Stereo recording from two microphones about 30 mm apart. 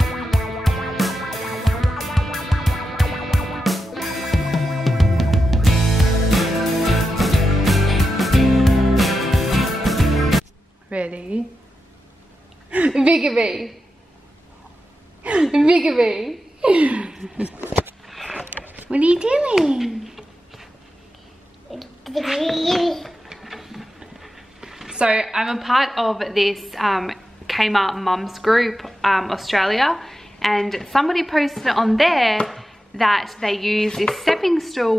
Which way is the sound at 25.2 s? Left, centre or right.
Right.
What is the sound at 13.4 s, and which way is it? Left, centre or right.
A woman's voice, right.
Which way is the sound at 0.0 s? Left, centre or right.
Centre.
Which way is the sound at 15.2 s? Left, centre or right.
Right.